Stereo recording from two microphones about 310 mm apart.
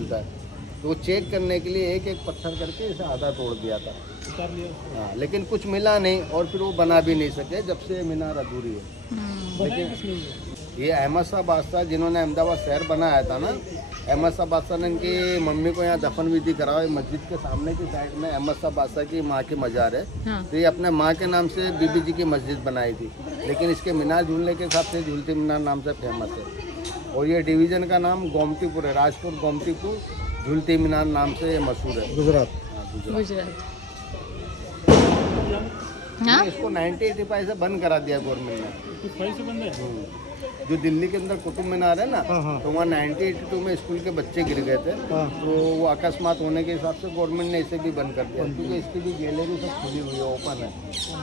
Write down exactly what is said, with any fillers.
तो चेक करने के लिए एक एक पत्थर करके इसे आधा तोड़ दिया था, उतार लिया। हाँ, लेकिन कुछ मिला नहीं और फिर वो बना भी नहीं सके जब से मीनार अधूरी है। लेकिन ये अहमद शाह बादशाह जिन्होंने अहमदाबाद शहर बनाया था ना, अहमद शाह बादशाह ने इनकी मम्मी को यहाँ दफन विधि कराई। मस्जिद के सामने की साइड में अहमद शाह बादशाह की माँ की मजार है। हाँ। तो ये अपने माँ के नाम से बीबी जी की मस्जिद बनाई थी, लेकिन इसके मीनार झूलने के हिसाब से झूलती मीनार नाम से फेमस है। और ये डिवीज़न का नाम गोमतीपुर है, राजपुर गोमतीपुर झूलती मीनार नाम से मशहूर है, गुजरात। गुजरात हाँ? इसको नाइनटीन एटी फाइव से बंद करा दिया गवर्नमेंट ने। जो दिल्ली के अंदर कुतुब मीनार है ना, तो वहाँ नाइनटीन एटी टू में स्कूल के बच्चे गिर गए थे, तो वो अकस्मात होने के हिसाब से गवर्नमेंट ने इसे भी बंद कर दिया, क्योंकि इसकी भी गैलरी सब खुली हुई है, ओपन है।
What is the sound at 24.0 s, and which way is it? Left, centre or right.
Speech, right.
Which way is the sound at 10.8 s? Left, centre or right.
Right.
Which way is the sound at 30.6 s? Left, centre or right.
Right.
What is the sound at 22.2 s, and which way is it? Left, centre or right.
Speech, right.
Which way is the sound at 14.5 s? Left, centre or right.
Right.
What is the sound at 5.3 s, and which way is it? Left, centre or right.
Speech, centre.